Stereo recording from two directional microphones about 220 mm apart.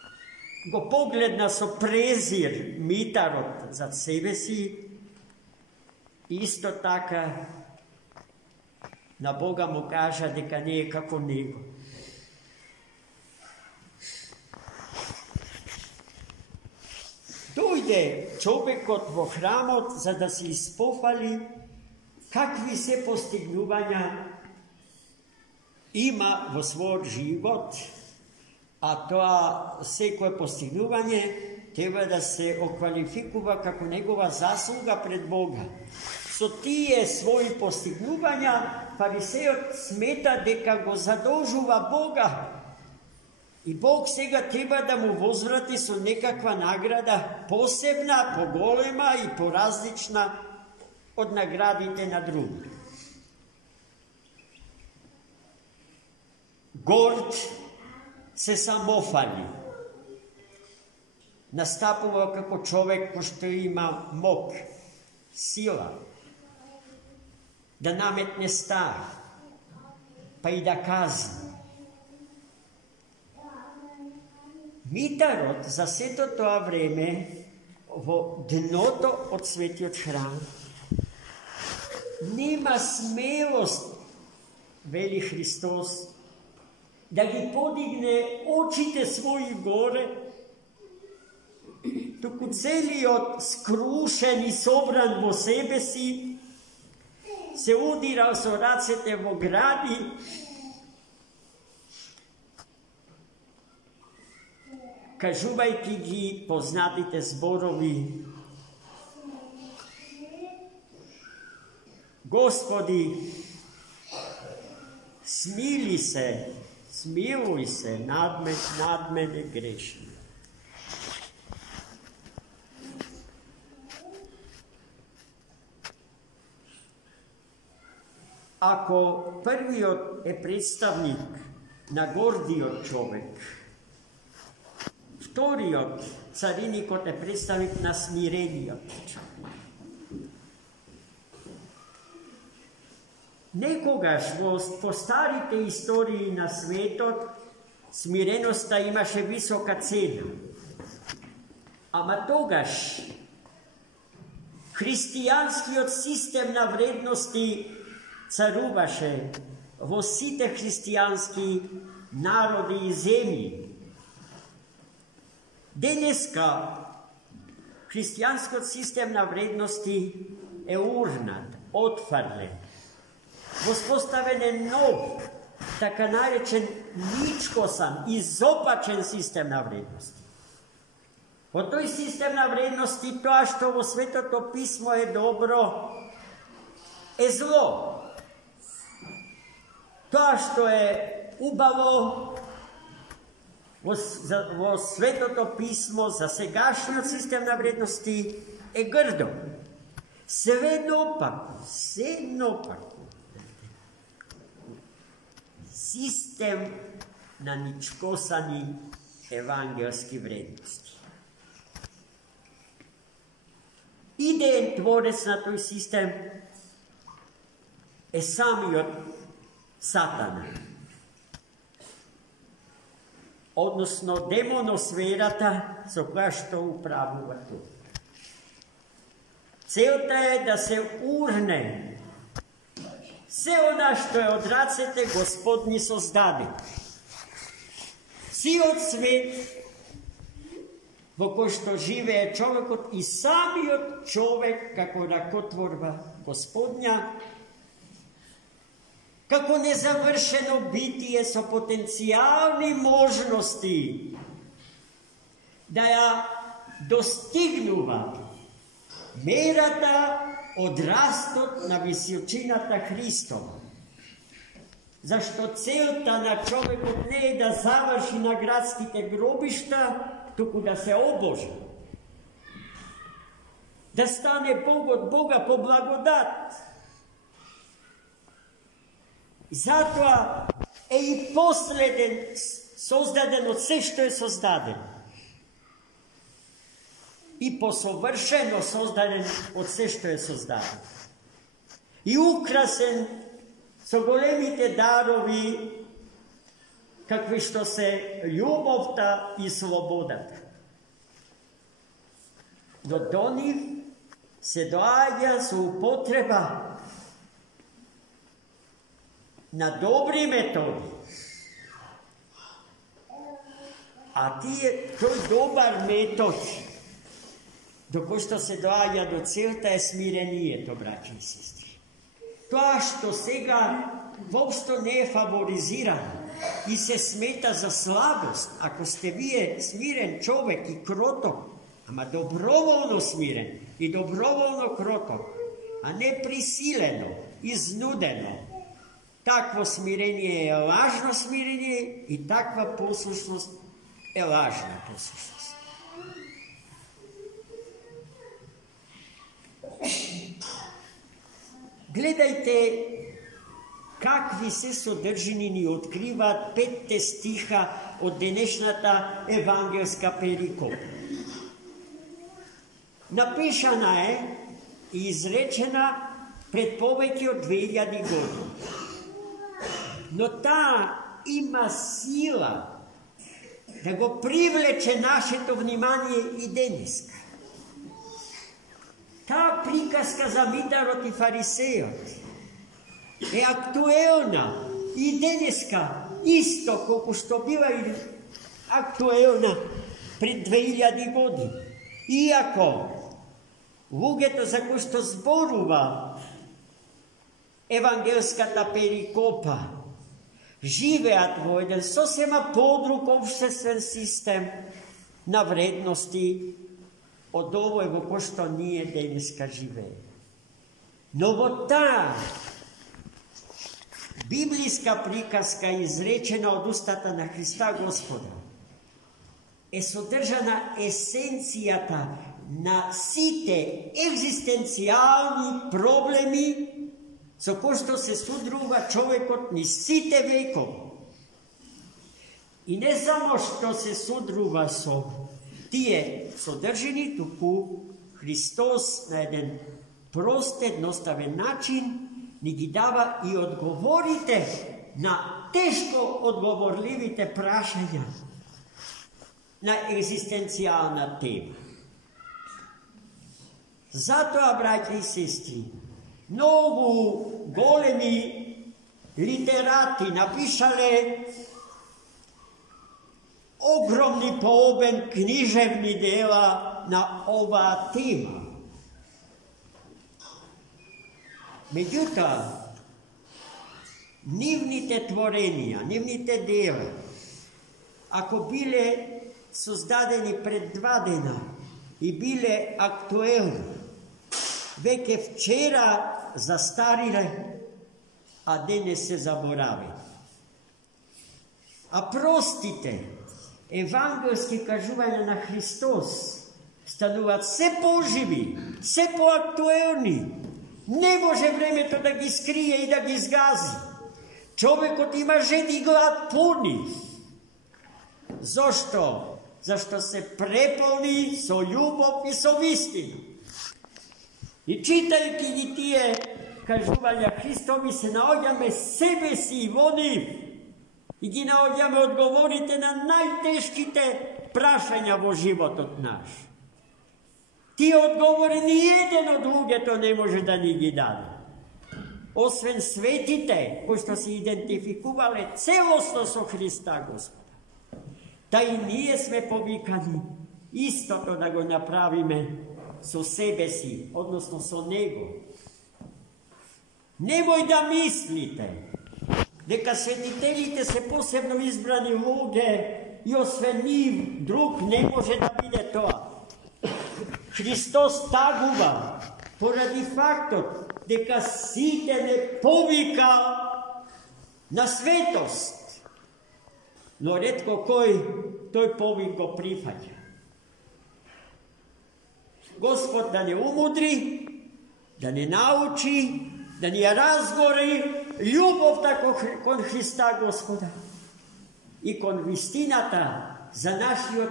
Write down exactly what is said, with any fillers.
Го погледна со презир митарот за себе си, исто така на Бога му кажа дека не е како него. Дојде човекот во храмот за да се испофали какви се постигнувања има во својот живот, а тоа секое постигнување треба да се оквалификува како негова заслуга пред Бога. Со тие своји постигнувања фарисеот смета дека го задолжува Бога и Бог сега треба да му возврати со некаква награда посебна, поголема и поразлична од наградите на други. Горд се самофали. Настапува како човек кој што има мок, сила, да наметне став, па и да казни. Митарот за сето тоа време во дното од светиот храм нема смелост, вели Христос, да ги подигне очите своји горе, туку целиот скрушен и собран во себе си, се удирал со рацете во гради, кажувајќи ги познатите зборови: Господи, смили се, смилуј се над мен, над мене грешни. Ако првиот е представник на гордиот човек, вториот, цариникот, е представник на смирениот човек. Некогаш во по старите истории на светот смиреноста имаше висока цена. Ама тогаш христијанскиот систем на вредности царуваше во сите христијански народи и земји. Dneska hristijansko-sistemna vrednosti je urnat, otvorlen. Vzpostaven je nov, tako narečen ničkosan, izopačen sistemna vrednosti. Po toj sistemna vrednosti to, a što ovo Svetoto pismo je dobro, je zlo. To, a što je ubavo, ovo Svetoto pismo za segašnjo sistemna vrednosti je grdo. Sve naopako, sve naopako. Sistem na ničkosani evangelski vrednosti. Idejen tvorec na toj sistem je sami od Satana. Odnosno demonosferata, so koja što upravlja to. Celta je da se urne sve ona što je od racete Gospodnji sozdade. Svi od svet, voko što žive je čovek i sami od čovek, kako rakotvorba Gospodnja, kako nezavršeno bitije so potencijalni možnosti da ja dostignuva merata odrastot na visočinata Hristova. Zašto celta na čoveku ne je da završi na gradskite grobišta, tuku da se oboži. Da stane Bog od Boga po blagodat. Zato je i posleden sozdaden od sve što je sozdaden. I posovršeno sozdaden od sve što je sozdaden. I ukrasen so golemite darovi, kakvi što se ljubovta i slobodata. Do donih se doađa su upotreba na dobri metodi. A ti je to dobar metod, dok što se događa do celta je smirenije, to braći i sestri. To što sega vopšto ne je favorizirano i se smeta za slabost, ako ste vi smiren čovek i krotok, ama dobrovoljno smiren i dobrovoljno krotok, a ne prisileno, iznudeno, takvo smirenje je lažno smirenje i takva poslušnost je lažna poslušnost. Gledajte kakvi se sodržini otkriva pete stiha od dnešната evangelska perikopa. Напишана je i izrečena pred poveki od dve hiljade godina. No ta ima sila da go privleče našето внимание i deniska. Ta приказка за митарот и фарисеот е актуелна и денеска, исто колко што била и актуелна пред две хиляди години. Иако луѓето за кои што зборува евангелската перикопа живеат во еден сосема подруг обштествен систем на вредности од овој во кој што ние денеска живееме. Но во таа библиска приказка изречена од устата на Христа Господа е содржана есенцијата на сите екзистенцијални проблеми со кои што се судрува човекот низ сите векови. И не само што се судрува со тие содржини, туку Христос на еден прост, едноставен начин ни ги дава и одговорите на тешко одговорливите прашања на екзистенцијална тема. Затоа, браќа и сестри, многу големи литерати напишале огромни по обем книжевни дела на оваа тема. Меѓутоа, нивните творенија, нивните дела, ако биле создадени пред два дена и биле актуелни, веќе вчера застариле, а денес се заборавени. А простите евангелски кажувања на Христос стануваат се поживи, се поактуелни. Не може времето да ги скрие и да ги згази. Човекот има жед и глад пуни. Зошто? Зашто се преполни со љубов и со вистина. И читајќи ги тие кажувања Христови се наоѓаме себе си во нив и ги наоѓаме одговорите на најтешките прашања во животот наш. Тие одговори ни еден од луѓето не може да ни ги даде. Освен светите, кои што се идентификувале целосно со Христа Господа. Та и ние сме повикани истото да го направиме со себе си, односно со Него. Немој да мислите дека светителите се посебно избрани луѓе и освен нив друг не може да биде тоа. Христос тагува поради фактот дека сите не повика на светост, но ретко кој тој повик го прифаќа. Господ да не умудри, да не научи, да ни ја разгори љубовта кон Христа Господа и кон вистината за нашиот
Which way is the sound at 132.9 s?
55° right (ahead or behind).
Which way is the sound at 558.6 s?
Centre (ahead or behind).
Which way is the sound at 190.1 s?
55° right (ahead or behind).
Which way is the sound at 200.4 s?
55° right (ahead or behind).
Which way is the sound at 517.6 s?
50° right (ahead or behind).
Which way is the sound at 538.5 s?
50° right (ahead or behind).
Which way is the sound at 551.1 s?
45° right (ahead or behind).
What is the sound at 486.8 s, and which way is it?
A man's voice, 50° right (ahead or behind).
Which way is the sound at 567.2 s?
50° right (ahead or behind).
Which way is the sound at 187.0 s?
Centre (ahead or behind).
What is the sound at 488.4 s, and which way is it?
A man's voice, 55° right (ahead or behind).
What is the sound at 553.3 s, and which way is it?
A man's voice, 45° right (ahead or behind).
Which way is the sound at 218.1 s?
60° right (ahead or behind).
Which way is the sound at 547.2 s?
50° right (ahead or behind).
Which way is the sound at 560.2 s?
45° right (ahead or behind).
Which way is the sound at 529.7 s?
45° right (ahead or behind).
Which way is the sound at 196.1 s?
55° right (ahead or behind).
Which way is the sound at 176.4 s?
Centre (ahead or behind).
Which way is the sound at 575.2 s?
50° right (ahead or behind).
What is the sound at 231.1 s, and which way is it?
A man's voice, 60° right (ahead or behind).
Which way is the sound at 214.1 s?
65° right (ahead or behind).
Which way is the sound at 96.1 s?
Centre (ahead or behind).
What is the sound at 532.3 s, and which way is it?
A man's voice, 50° right (ahead or behind).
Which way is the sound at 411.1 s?
50° right (ahead or behind).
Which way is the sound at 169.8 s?
15° right (ahead or behind).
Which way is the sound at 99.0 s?
55° right (ahead or behind).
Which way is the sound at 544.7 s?
60° right (ahead or behind).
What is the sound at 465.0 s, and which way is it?
A man's voice, 50° right (ahead or behind).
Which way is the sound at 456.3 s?
55° right (ahead or behind).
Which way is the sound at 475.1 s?
55° right (ahead or behind).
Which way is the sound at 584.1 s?
Centre (ahead or behind).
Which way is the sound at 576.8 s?
55° right (ahead or behind).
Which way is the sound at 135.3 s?
55° right (ahead or behind).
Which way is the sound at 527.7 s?
50° right (ahead or behind).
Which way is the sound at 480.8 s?
50° right (ahead or behind).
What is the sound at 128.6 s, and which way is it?
A man's voice, 60° right (ahead or behind).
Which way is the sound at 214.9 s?
65° right (ahead or behind).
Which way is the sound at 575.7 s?
Centre (ahead or behind).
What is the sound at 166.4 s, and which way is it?
A man's voice, 60° right (ahead or behind).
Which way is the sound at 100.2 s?
Centre (ahead or behind).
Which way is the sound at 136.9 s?
60° right (ahead or behind).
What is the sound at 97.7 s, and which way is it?
Speech, 55° right (ahead or behind).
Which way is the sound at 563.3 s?
15° right (ahead or behind).